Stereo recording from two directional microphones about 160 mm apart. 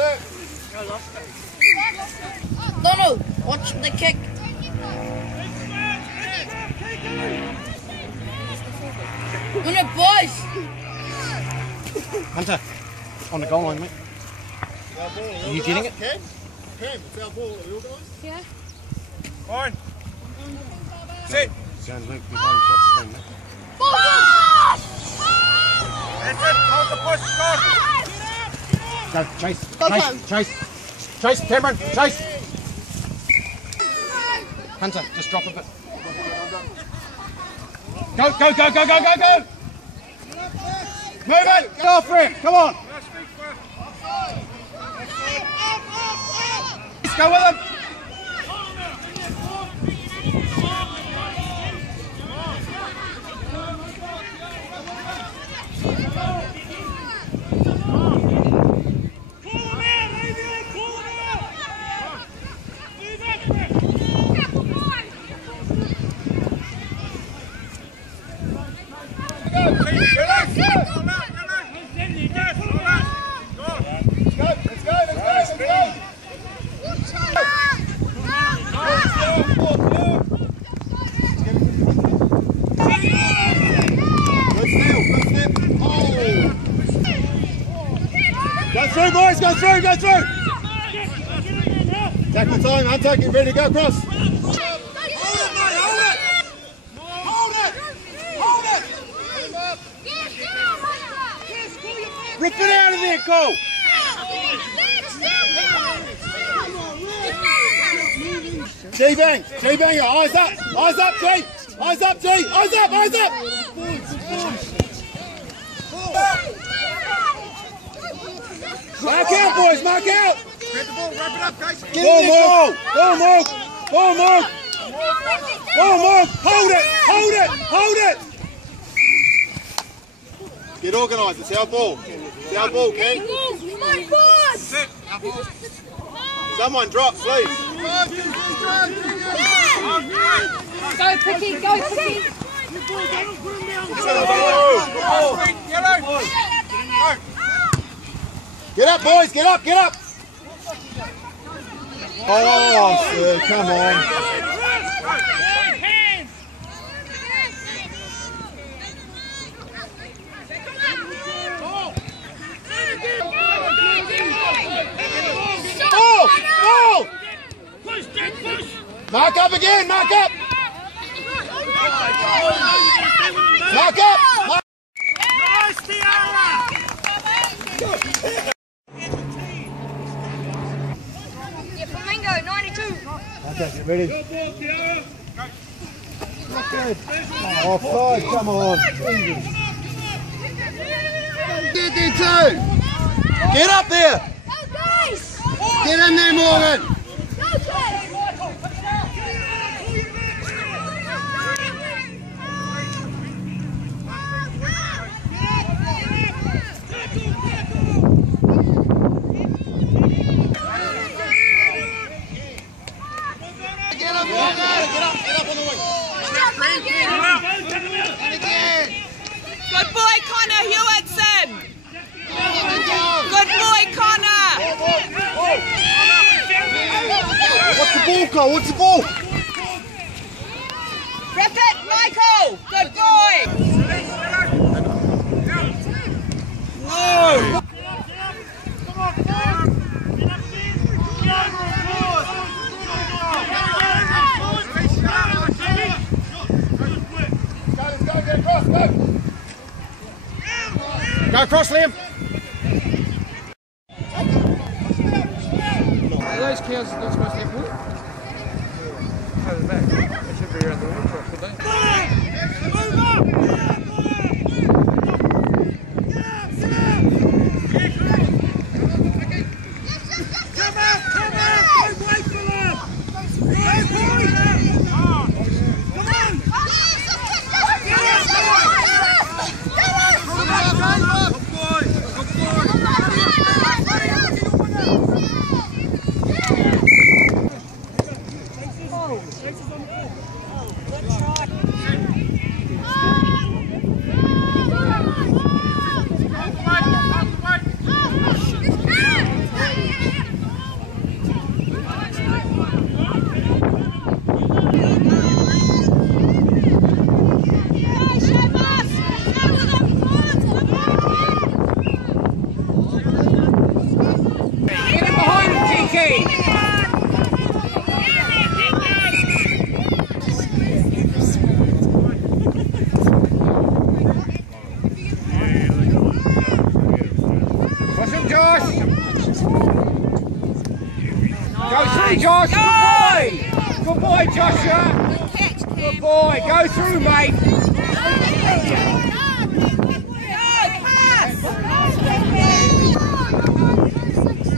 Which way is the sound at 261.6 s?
45° right (ahead or behind).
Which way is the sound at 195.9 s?
25° right (ahead or behind).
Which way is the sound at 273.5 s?
70° right (ahead or behind).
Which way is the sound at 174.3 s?
55° left (ahead or behind).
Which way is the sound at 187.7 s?
25° right (ahead or behind).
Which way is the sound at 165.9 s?
60° left (ahead or behind).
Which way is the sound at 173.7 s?
55° left (ahead or behind).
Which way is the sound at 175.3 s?
45° right (ahead or behind).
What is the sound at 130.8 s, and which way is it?
Speech, 50° right (ahead or behind).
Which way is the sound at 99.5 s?
15° right (ahead or behind).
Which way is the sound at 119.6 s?
65° right (ahead or behind).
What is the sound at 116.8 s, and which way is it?
Cat, 10° left (ahead or behind).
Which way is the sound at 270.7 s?
65° right (ahead or behind).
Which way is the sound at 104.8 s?
15° left (ahead or behind).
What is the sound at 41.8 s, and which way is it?
A man's voice, 25° left (ahead or behind).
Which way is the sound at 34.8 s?
40° left (ahead or behind).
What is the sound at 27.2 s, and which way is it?
Speech, centre (ahead or behind).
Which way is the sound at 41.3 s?
60° left (ahead or behind).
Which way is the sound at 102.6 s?
80° right.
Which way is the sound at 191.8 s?
30° right (ahead or behind).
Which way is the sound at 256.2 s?
5° left (ahead or behind).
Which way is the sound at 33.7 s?
55° right (ahead or behind).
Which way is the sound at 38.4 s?
40° left (ahead or behind).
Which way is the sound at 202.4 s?
20° left (ahead or behind).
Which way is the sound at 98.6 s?
50° left (ahead or behind).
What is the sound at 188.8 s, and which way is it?
A child's voice, 10° right (ahead or behind).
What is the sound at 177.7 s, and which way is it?
Music, 55° left (ahead or behind).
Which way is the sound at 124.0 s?
50° right (ahead or behind).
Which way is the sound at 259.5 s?
15° right (ahead or behind).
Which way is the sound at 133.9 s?
50° left (ahead or behind).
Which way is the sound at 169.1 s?
55° left (ahead or behind).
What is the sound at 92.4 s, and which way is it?
Speech, 55° left (ahead or behind).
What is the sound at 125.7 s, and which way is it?
A child's voice, 50° right (ahead or behind).